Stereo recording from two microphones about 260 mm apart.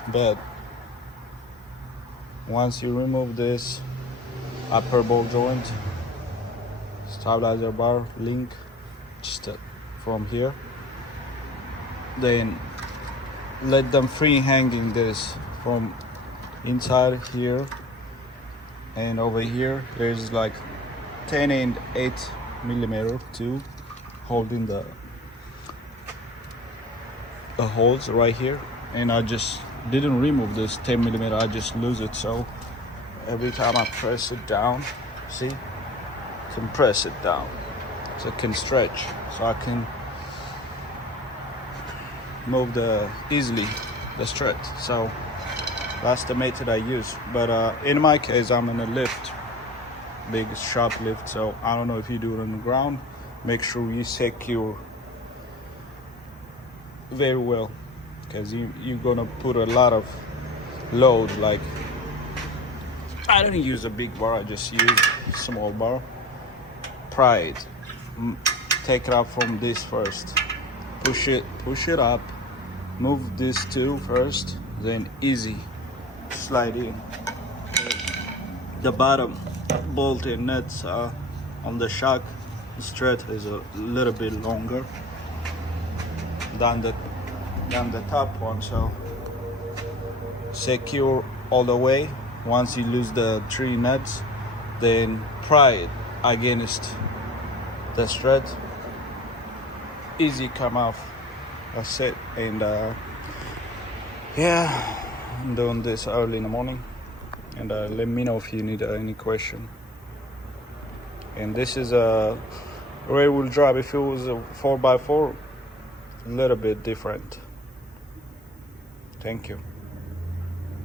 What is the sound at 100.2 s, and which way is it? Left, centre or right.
Speech, left.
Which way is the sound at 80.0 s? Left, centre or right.
Left.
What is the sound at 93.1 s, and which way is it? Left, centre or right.
Speech, centre.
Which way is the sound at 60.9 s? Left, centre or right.
Centre.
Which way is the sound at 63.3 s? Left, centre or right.
Left.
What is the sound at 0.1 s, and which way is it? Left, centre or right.
Speech, left.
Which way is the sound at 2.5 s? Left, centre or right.
Centre.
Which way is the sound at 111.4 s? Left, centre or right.
Centre.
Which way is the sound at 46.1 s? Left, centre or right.
Centre.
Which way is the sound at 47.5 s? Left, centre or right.
Left.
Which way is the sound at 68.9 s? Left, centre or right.
Centre.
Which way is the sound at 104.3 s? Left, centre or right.
Centre.